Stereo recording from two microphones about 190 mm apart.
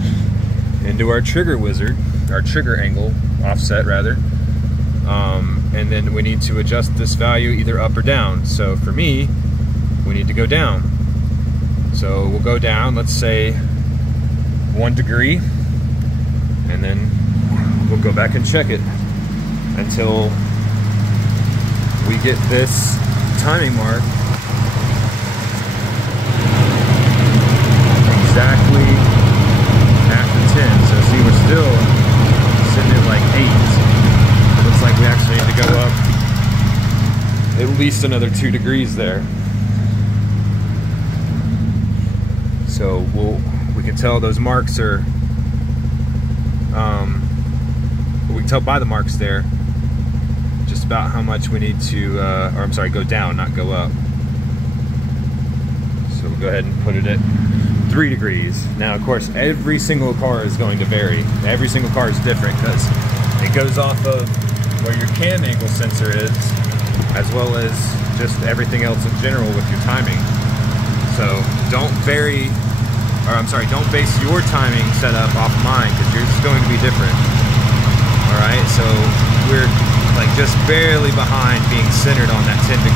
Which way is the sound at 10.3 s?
10° left (ahead or behind).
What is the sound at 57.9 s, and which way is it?
Speech, 10° left (ahead or behind).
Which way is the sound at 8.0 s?
5° left (ahead or behind).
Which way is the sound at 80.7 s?
5° left (ahead or behind).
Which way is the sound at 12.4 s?
10° left (ahead or behind).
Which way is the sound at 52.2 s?
10° left (ahead or behind).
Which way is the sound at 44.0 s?
10° left (ahead or behind).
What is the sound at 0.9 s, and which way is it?
Speech, 5° left (ahead or behind).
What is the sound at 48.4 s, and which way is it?
Speech, 10° left (ahead or behind).